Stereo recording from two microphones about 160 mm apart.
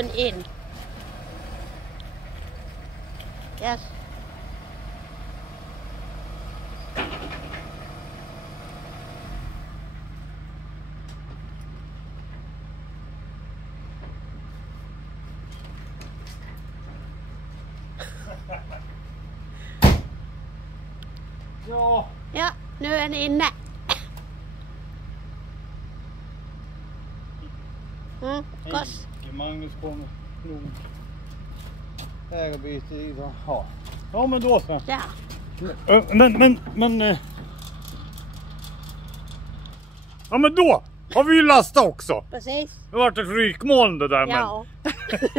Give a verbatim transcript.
in. Yes. Så. Ja, nu är ni inne. Mm, gott. Magnus kommer nog ägarbyte idag. Ja. Ja, men då så. Ja. Men, men, men... Eh. Ja, men då har vi ju lastat också. Precis. Det har varit ett rykmoln det där. Ja. Men.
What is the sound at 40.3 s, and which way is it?
Speech, 10° left (ahead or behind).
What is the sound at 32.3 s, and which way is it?
Speech, 65° left (ahead or behind).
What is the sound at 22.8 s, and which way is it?
Speech, 10° right (ahead or behind).